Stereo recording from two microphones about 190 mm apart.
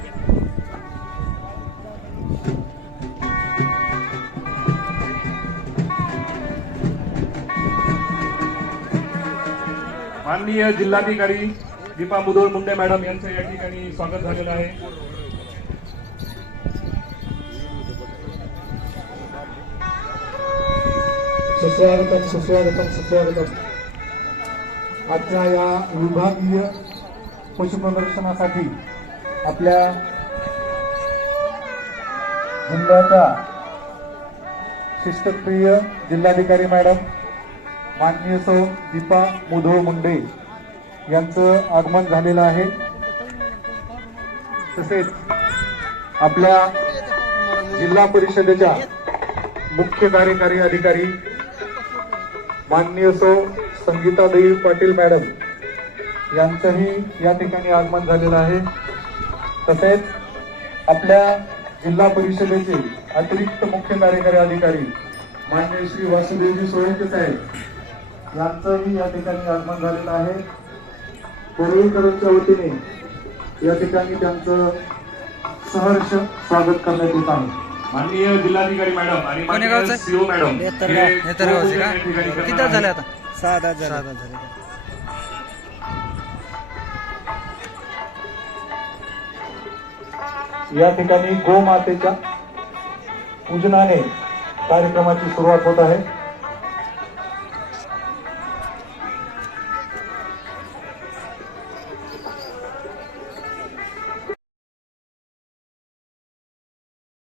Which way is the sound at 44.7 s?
55° right (ahead or behind).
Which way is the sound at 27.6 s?
45° right (ahead or behind).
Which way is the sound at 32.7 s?
10° left (ahead or behind).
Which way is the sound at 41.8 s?
40° right (ahead or behind).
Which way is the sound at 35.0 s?
50° right (ahead or behind).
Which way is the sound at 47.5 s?
70° right (ahead or behind).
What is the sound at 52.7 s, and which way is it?
A man's voice, 65° right (ahead or behind).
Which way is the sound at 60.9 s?
65° right (ahead or behind).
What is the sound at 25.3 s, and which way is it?
Speech, 45° right (ahead or behind).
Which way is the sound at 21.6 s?
55° right (ahead or behind).